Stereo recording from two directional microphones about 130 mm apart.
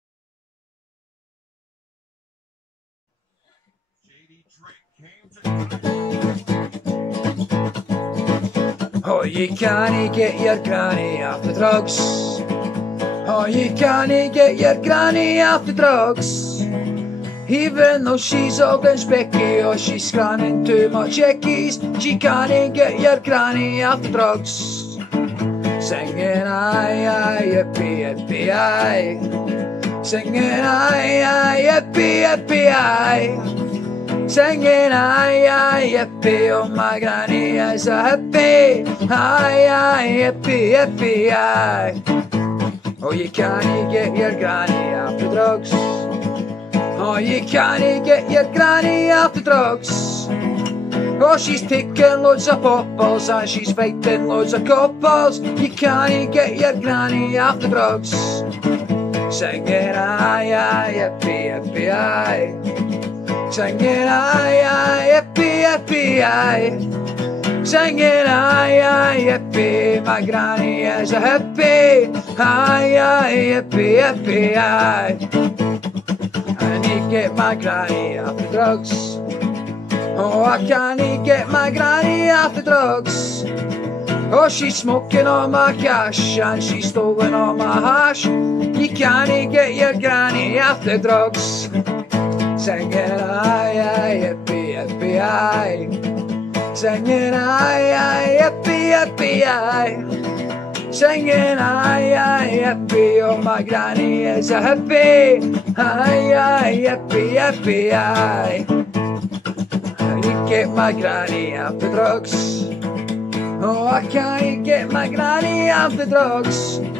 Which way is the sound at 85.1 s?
5° left (ahead or behind).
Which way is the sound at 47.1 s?
Centre (ahead or behind).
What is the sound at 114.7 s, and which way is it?
Music, 10° right (ahead or behind).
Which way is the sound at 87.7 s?
Centre (ahead or behind).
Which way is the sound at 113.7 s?
30° right (ahead or behind).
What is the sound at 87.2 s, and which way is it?
Music, 15° left (ahead or behind).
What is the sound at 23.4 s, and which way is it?
Music, centre (ahead or behind).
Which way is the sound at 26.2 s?
Centre (ahead or behind).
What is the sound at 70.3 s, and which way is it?
Music, 10° left (ahead or behind).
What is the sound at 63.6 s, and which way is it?
Music, 5° left (ahead or behind).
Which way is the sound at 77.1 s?
Centre (ahead or behind).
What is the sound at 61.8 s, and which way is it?
Music, 10° left (ahead or behind).